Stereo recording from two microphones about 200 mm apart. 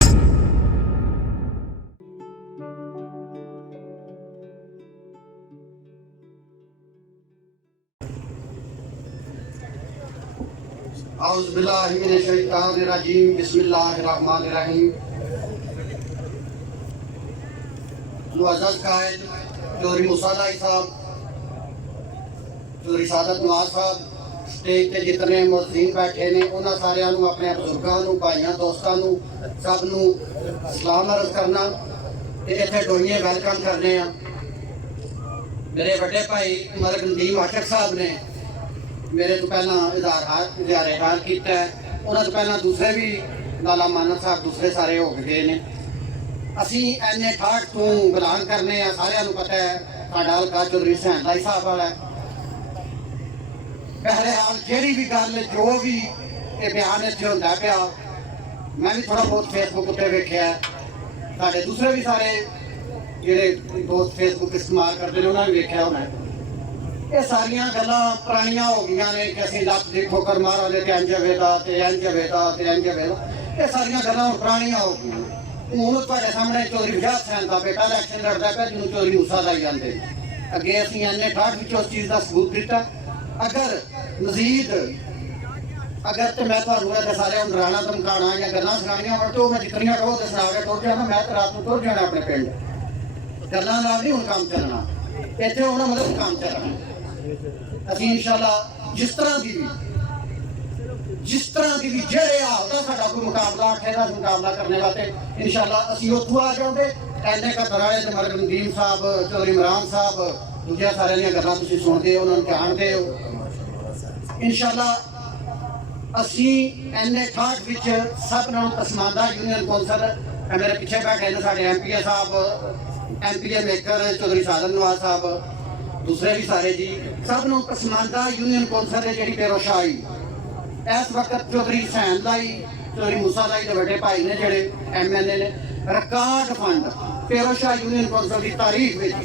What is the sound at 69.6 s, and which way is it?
A man's voice, 60° right (ahead or behind).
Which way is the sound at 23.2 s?
60° right (ahead or behind).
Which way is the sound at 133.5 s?
60° right (ahead or behind).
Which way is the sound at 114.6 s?
60° right (ahead or behind).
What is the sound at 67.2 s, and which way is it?
Speech, 60° right (ahead or behind).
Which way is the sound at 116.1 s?
60° right (ahead or behind).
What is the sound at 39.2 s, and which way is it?
Speech, 60° right (ahead or behind).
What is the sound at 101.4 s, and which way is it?
Speech, 60° right (ahead or behind).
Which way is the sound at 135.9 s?
60° right (ahead or behind).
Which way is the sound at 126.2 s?
60° right (ahead or behind).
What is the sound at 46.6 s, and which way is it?
Speech, 60° right (ahead or behind).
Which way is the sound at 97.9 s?
60° right (ahead or behind).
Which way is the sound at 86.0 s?
60° right (ahead or behind).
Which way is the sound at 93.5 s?
60° right (ahead or behind).